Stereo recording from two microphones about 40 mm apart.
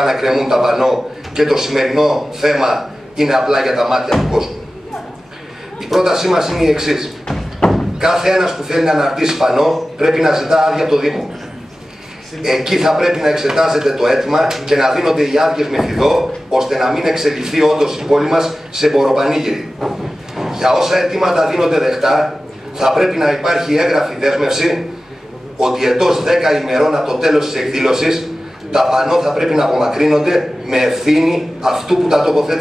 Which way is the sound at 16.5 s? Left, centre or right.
Centre.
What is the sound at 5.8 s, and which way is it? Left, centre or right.
A man's voice, centre.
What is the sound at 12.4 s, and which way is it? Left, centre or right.
A man's voice, centre.